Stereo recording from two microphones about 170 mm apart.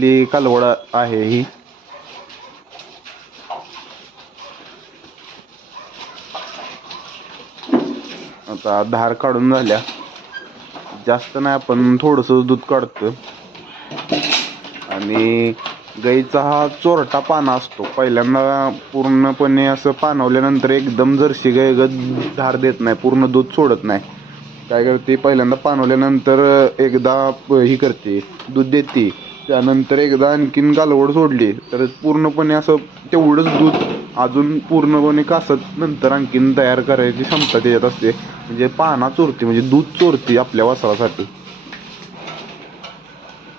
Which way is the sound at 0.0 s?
15° right (ahead or behind).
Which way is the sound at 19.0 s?
5° right (ahead or behind).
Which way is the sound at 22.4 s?
20° right (ahead or behind).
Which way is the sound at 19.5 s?
15° right (ahead or behind).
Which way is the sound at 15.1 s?
15° right (ahead or behind).